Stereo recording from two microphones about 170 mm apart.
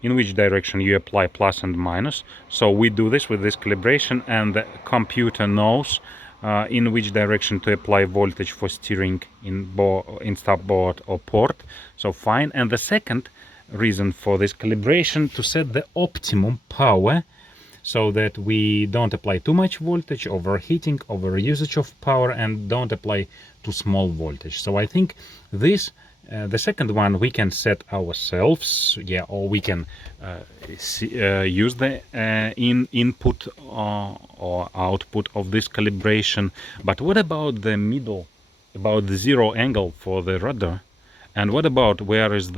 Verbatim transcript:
in which direction you apply plus and minus. So we do this with this calibration, and the computer knows uh, in which direction to apply voltage for steering in, bo in stop board or port. So fine. And the second reason for this calibration, to set the optimum power, so that we don't apply too much voltage, overheating, over usage of power, and don't apply too small voltage. So I think this Uh, the second one we can set ourselves, yeah, or we can uh, see, uh, use the uh, in input uh, or output of this calibration. But what about the middle, about the zero angle for the rudder? And what about where is the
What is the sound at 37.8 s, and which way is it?
Speech, 15° right (ahead or behind).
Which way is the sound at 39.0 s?
10° left (ahead or behind).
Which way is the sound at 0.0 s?
10° left (ahead or behind).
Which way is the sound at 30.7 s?
20° left (ahead or behind).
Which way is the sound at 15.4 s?
25° left (ahead or behind).